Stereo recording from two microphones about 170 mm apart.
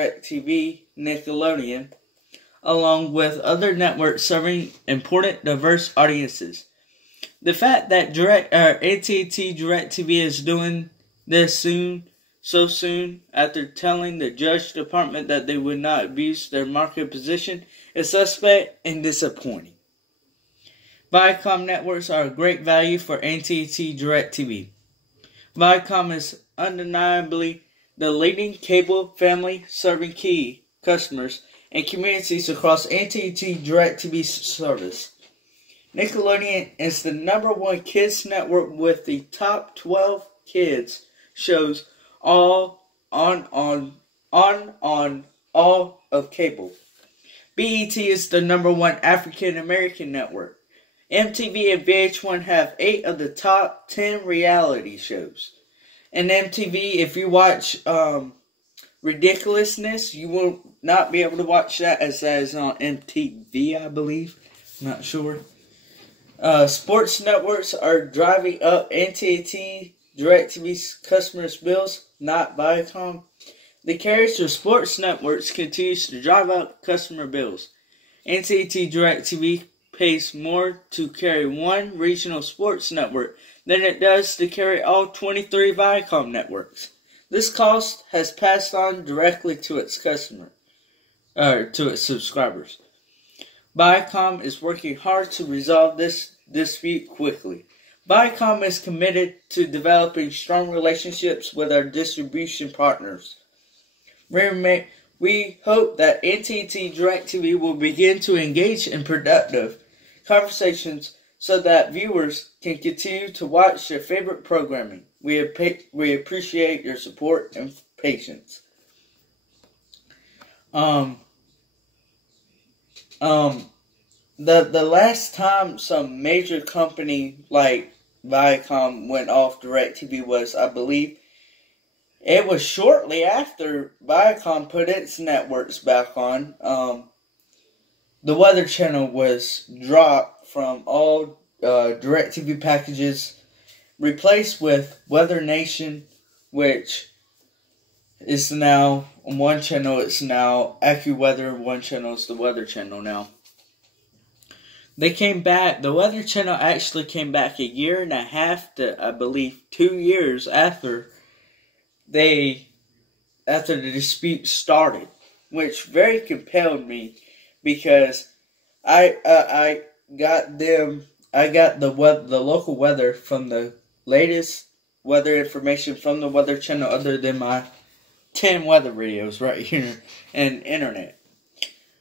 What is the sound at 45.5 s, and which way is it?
Speech, 45° left (ahead or behind).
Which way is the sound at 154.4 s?
40° left (ahead or behind).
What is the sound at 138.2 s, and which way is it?
Speech, 35° left (ahead or behind).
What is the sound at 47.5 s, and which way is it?
Speech, 45° left (ahead or behind).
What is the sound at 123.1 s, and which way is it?
Speech, 35° left (ahead or behind).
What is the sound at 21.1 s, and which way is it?
Speech, 45° left (ahead or behind).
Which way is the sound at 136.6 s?
35° left (ahead or behind).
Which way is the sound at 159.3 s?
40° left (ahead or behind).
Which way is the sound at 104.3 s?
35° left (ahead or behind).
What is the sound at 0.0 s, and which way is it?
Speech, 40° left (ahead or behind).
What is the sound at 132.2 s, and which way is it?
Speech, 40° left (ahead or behind).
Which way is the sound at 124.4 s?
35° left (ahead or behind).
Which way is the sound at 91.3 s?
40° left (ahead or behind).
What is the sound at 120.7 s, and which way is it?
Speech, 45° left (ahead or behind).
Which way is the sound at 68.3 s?
30° left (ahead or behind).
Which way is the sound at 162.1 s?
40° left (ahead or behind).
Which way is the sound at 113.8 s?
40° left (ahead or behind).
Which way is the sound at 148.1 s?
40° left (ahead or behind).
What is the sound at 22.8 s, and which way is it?
Speech, 40° left (ahead or behind).